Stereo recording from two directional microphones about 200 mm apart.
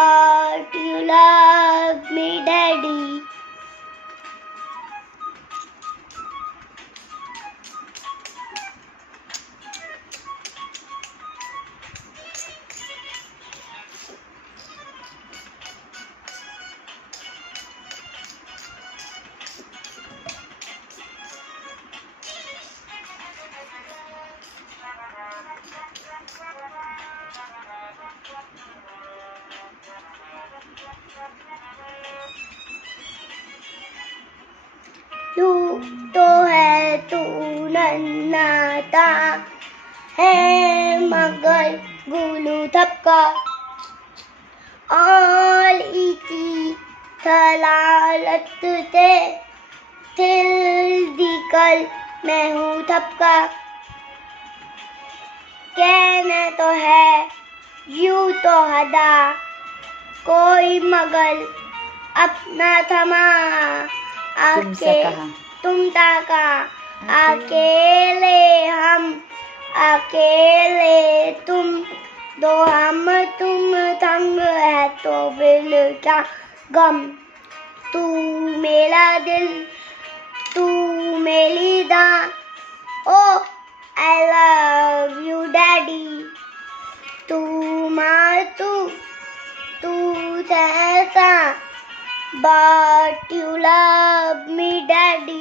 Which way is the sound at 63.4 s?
5° right (ahead or behind).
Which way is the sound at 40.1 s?
5° right (ahead or behind).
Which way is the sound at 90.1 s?
Centre (ahead or behind).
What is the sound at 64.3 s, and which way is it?
Speech, 10° right (ahead or behind).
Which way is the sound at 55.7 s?
5° right (ahead or behind).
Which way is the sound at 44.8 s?
10° right (ahead or behind).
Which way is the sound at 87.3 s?
10° right (ahead or behind).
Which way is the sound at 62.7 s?
5° right (ahead or behind).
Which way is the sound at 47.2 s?
5° right (ahead or behind).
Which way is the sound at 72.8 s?
10° right (ahead or behind).